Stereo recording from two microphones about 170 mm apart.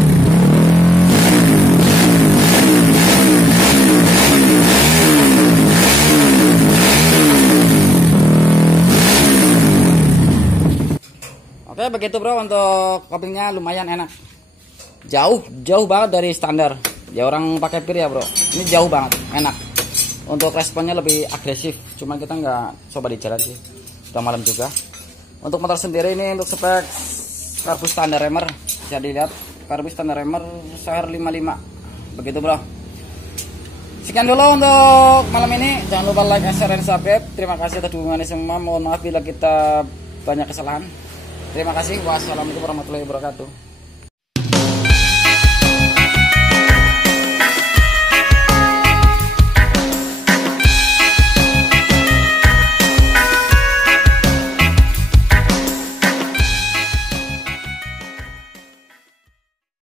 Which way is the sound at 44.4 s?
Centre (ahead or behind).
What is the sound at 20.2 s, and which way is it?
Speech, 15° left (ahead or behind).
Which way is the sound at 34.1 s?
15° left (ahead or behind).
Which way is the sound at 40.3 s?
15° left (ahead or behind).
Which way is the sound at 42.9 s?
10° left (ahead or behind).